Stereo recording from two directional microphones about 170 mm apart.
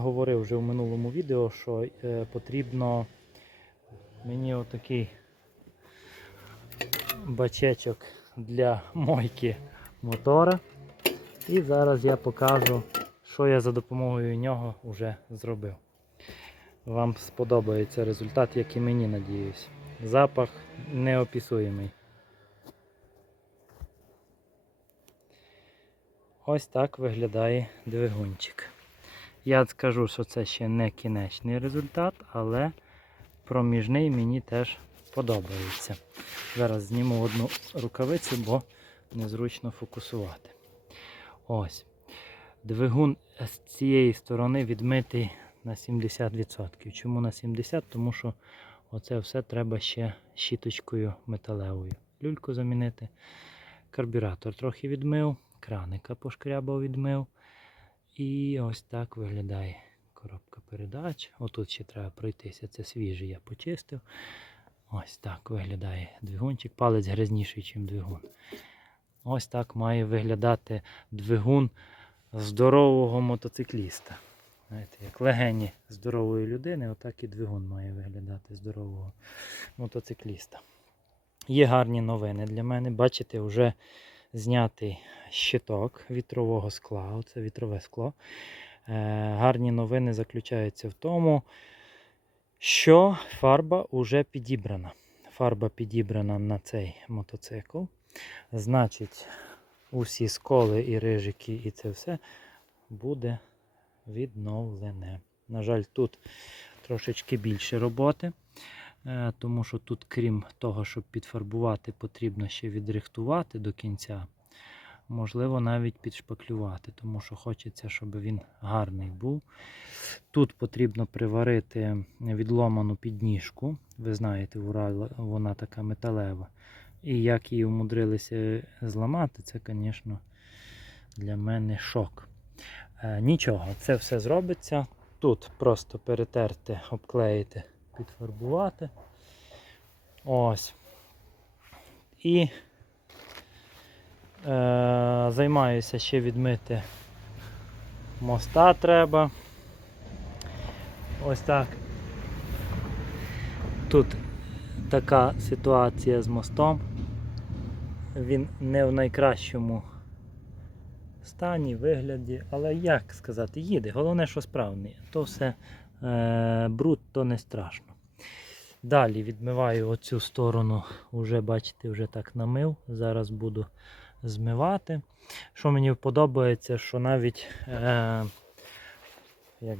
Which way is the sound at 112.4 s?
Centre (ahead or behind).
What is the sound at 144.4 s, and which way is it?
Speech, 5° right (ahead or behind).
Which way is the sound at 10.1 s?
20° left (ahead or behind).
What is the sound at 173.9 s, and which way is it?
Speech, centre (ahead or behind).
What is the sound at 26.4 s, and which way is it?
Speech, 10° right (ahead or behind).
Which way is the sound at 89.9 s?
Centre (ahead or behind).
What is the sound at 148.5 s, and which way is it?
Speech, 5° right (ahead or behind).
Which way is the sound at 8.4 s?
10° right (ahead or behind).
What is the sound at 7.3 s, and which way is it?
Speech, 15° right (ahead or behind).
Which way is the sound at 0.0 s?
20° right (ahead or behind).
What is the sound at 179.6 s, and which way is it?
Speech, 10° right (ahead or behind).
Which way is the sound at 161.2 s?
Centre (ahead or behind).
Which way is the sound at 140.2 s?
10° left (ahead or behind).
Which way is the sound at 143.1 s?
20° left (ahead or behind).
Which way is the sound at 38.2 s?
Centre (ahead or behind).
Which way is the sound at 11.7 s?
25° left (ahead or behind).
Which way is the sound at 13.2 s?
25° left (ahead or behind).